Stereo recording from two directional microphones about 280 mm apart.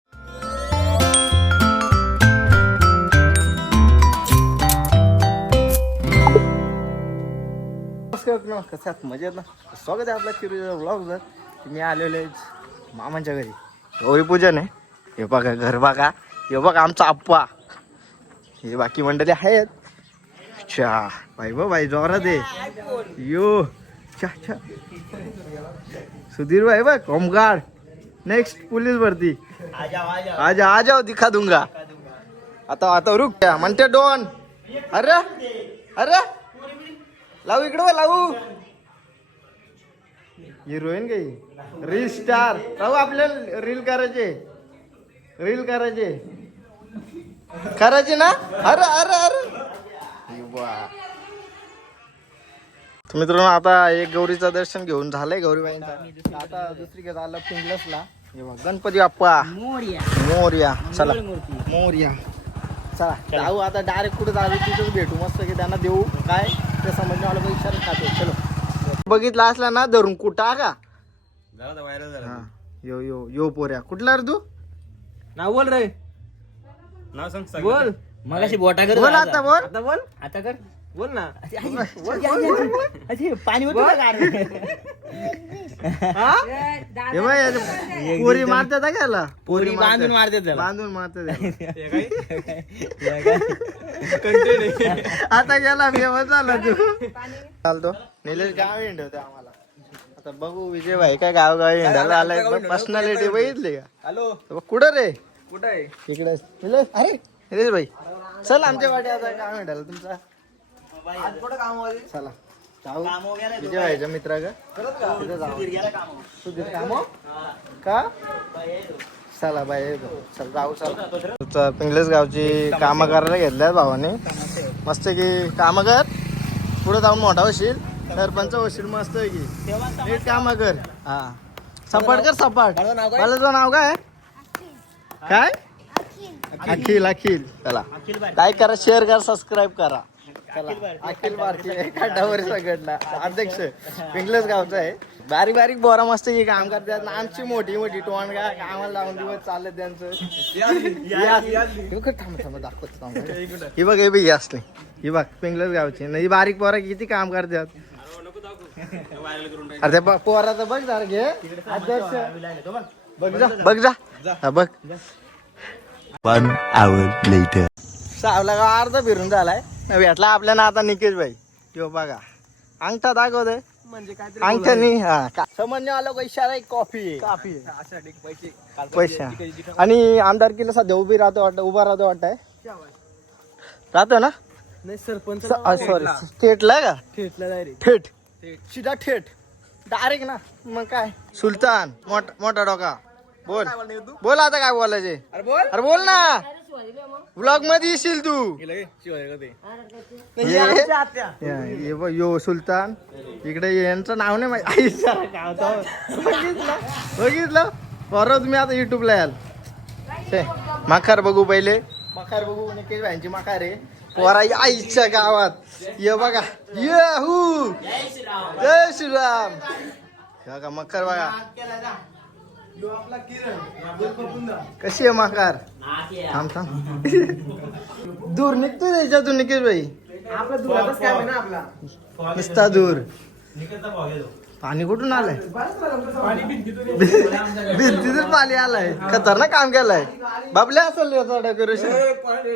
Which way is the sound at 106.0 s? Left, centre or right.
Centre.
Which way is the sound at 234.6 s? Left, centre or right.
Centre.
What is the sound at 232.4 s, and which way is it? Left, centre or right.
A woman's voice, centre.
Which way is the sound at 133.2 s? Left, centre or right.
Centre.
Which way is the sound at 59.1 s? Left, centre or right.
Centre.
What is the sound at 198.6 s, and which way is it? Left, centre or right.
Speech, left.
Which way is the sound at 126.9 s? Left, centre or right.
Centre.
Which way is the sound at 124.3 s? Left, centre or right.
Left.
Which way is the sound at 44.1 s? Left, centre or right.
Centre.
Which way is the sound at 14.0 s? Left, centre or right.
Centre.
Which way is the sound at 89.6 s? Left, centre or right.
Left.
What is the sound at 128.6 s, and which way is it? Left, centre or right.
Speech, centre.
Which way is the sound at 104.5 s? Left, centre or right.
Centre.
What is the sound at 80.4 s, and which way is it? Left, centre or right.
Speech, centre.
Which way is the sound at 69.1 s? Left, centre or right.
Centre.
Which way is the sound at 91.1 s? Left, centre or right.
Centre.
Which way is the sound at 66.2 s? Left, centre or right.
Centre.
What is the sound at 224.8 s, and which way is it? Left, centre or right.
A woman's voice, centre.